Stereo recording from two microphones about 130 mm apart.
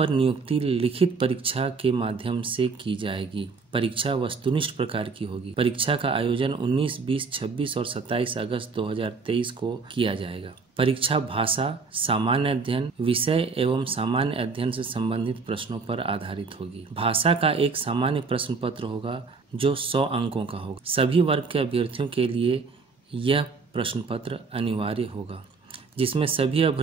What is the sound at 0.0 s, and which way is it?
Speech, 45° right (ahead or behind).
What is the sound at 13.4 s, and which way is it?
Speech, 45° right (ahead or behind).